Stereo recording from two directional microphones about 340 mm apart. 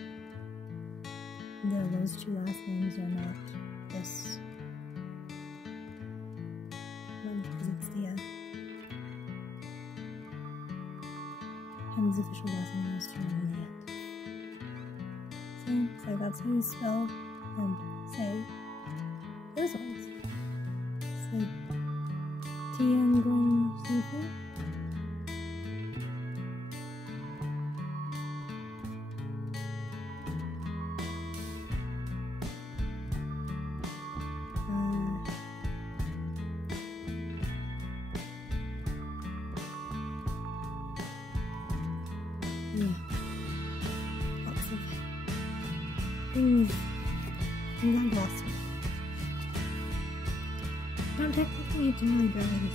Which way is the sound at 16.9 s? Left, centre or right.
Centre.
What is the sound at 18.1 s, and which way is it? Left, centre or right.
Music, centre.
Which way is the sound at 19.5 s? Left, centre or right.
Centre.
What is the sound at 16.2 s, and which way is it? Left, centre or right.
Speech, centre.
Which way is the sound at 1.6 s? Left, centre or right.
Centre.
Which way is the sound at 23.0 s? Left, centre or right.
Centre.